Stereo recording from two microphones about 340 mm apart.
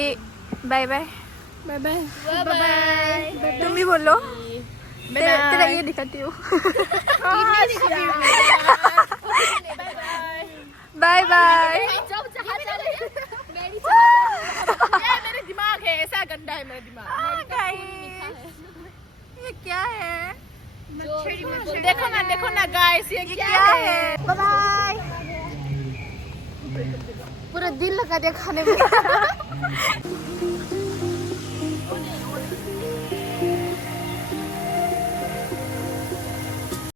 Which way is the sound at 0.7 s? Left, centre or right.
Centre.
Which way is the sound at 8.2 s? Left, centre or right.
Centre.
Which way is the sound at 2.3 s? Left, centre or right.
Centre.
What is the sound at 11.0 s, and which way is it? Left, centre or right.
Speech, centre.